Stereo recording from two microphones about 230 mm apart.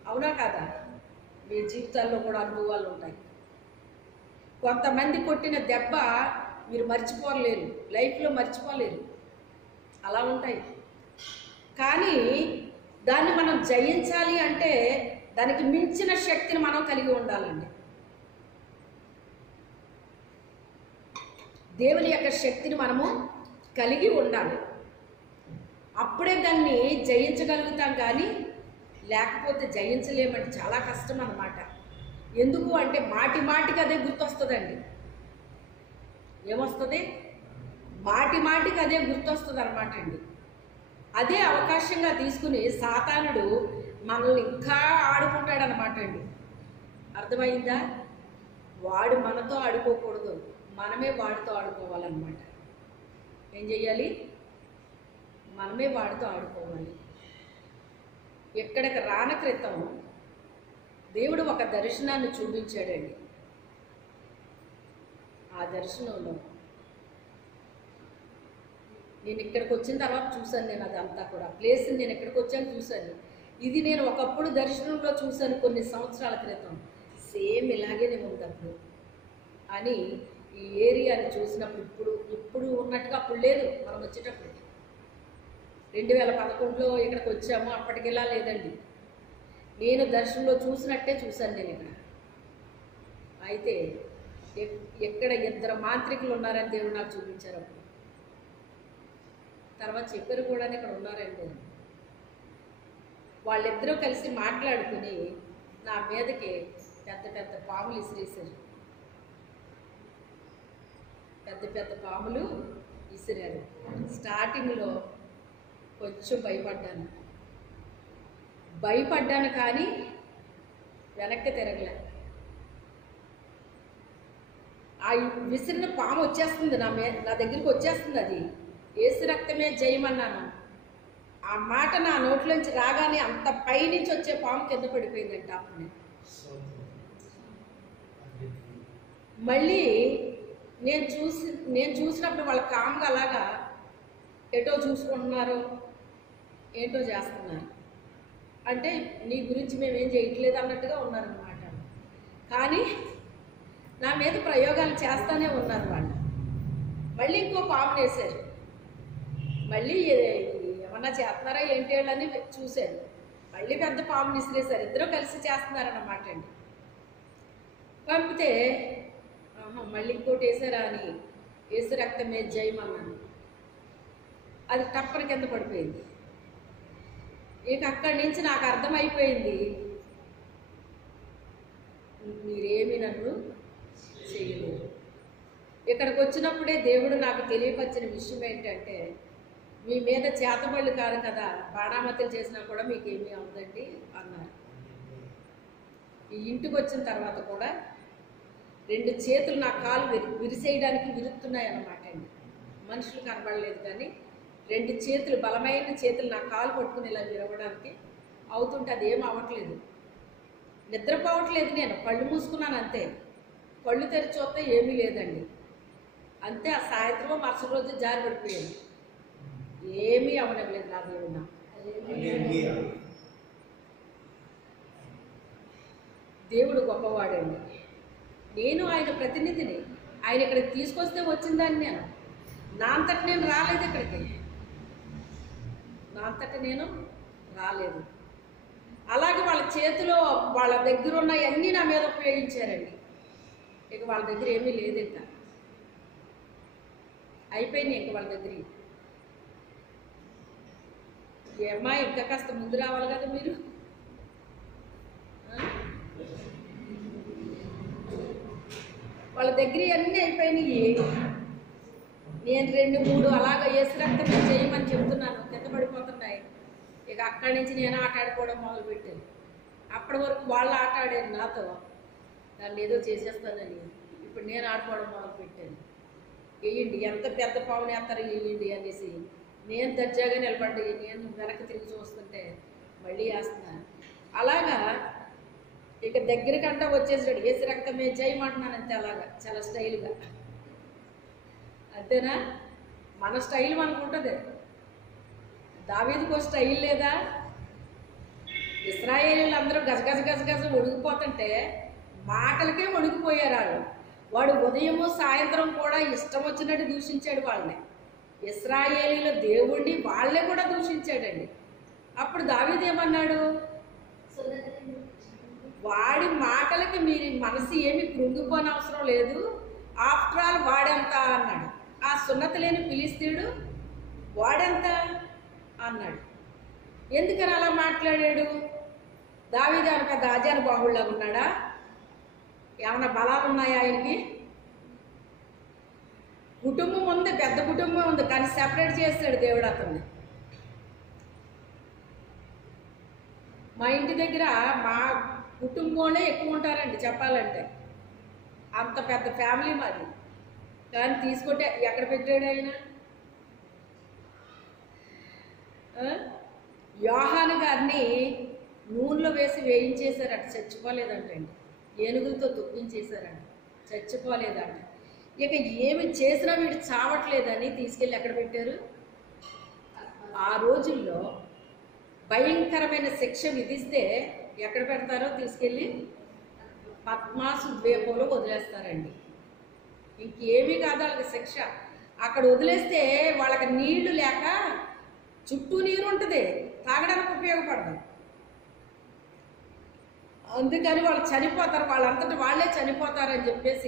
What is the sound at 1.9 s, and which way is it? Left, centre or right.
A woman's voice, centre.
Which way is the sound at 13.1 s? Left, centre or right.
Centre.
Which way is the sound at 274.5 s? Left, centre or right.
Centre.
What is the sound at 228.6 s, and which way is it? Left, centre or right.
A woman's voice, centre.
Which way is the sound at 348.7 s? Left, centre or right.
Centre.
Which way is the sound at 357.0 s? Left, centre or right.
Centre.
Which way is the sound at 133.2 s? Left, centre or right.
Centre.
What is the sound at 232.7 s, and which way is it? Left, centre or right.
A woman's voice, centre.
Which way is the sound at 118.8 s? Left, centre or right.
Centre.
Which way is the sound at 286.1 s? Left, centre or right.
Centre.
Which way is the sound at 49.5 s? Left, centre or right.
Centre.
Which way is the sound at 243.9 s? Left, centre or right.
Centre.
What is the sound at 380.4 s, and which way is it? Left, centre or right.
A woman's voice, centre.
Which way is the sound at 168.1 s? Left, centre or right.
Centre.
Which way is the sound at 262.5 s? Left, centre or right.
Centre.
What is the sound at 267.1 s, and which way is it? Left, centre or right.
A woman's voice, centre.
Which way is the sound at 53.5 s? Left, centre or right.
Centre.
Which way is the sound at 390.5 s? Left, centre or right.
Centre.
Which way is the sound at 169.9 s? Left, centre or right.
Centre.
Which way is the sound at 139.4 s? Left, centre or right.
Centre.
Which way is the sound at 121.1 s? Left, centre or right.
Centre.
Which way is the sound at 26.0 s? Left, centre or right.
Centre.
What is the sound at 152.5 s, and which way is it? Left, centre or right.
A woman's voice, centre.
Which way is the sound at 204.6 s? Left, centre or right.
Centre.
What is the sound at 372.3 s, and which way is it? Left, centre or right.
A woman's voice, centre.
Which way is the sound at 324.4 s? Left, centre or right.
Centre.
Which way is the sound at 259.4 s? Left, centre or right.
Centre.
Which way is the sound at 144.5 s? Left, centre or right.
Centre.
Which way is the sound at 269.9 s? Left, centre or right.
Centre.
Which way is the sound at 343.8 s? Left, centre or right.
Centre.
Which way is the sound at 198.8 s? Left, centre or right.
Centre.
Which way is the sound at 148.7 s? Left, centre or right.
Centre.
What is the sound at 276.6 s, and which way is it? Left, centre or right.
A woman's voice, centre.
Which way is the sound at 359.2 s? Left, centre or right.
Centre.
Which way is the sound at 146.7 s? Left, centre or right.
Centre.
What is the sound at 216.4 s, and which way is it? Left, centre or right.
A woman's voice, centre.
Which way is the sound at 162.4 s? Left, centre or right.
Centre.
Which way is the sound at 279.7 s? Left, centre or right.
Centre.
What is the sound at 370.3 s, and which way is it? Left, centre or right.
A woman's voice, centre.